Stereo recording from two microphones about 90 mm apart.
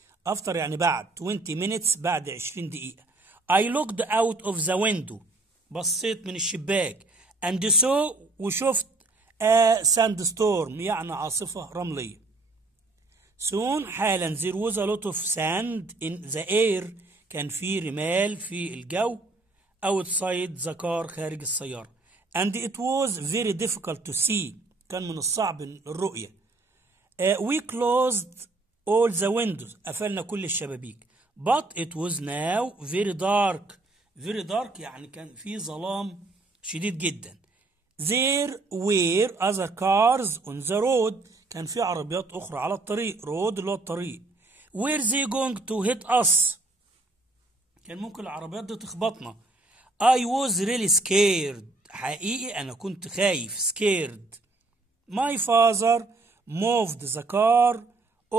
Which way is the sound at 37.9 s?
30° right (ahead or behind).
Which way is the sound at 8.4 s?
25° right (ahead or behind).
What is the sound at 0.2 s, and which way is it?
A man's voice, 35° right (ahead or behind).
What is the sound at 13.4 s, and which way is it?
A man's voice, 30° right (ahead or behind).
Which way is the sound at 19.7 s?
15° right (ahead or behind).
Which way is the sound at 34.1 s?
5° right (ahead or behind).